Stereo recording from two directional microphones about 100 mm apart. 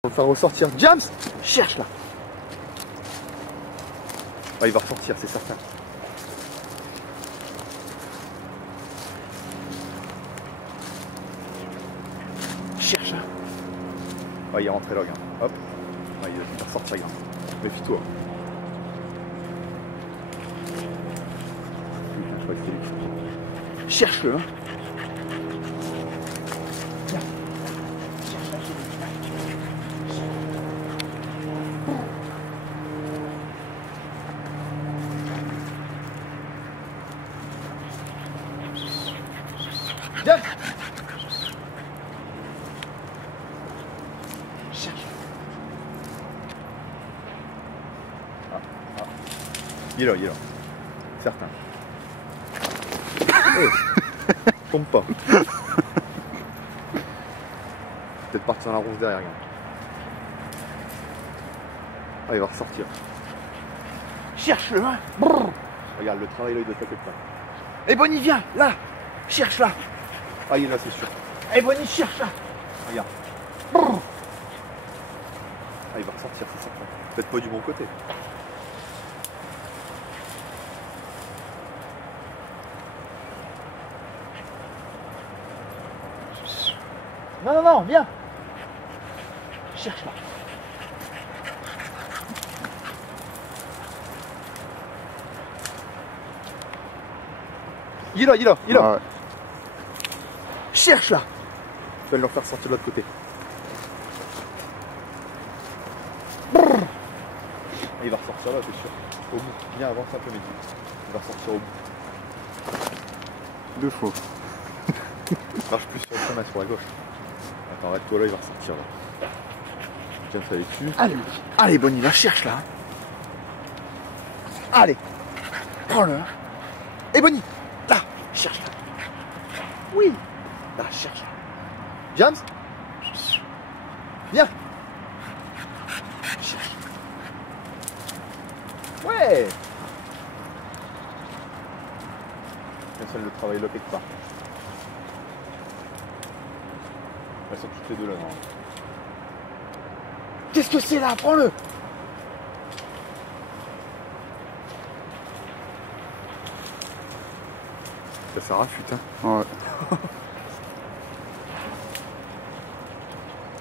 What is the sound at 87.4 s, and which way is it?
Speech, 10° right (ahead or behind).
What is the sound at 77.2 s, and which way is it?
Speech, 20° right (ahead or behind).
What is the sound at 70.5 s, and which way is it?
Speech, 20° right (ahead or behind).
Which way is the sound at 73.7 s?
20° right (ahead or behind).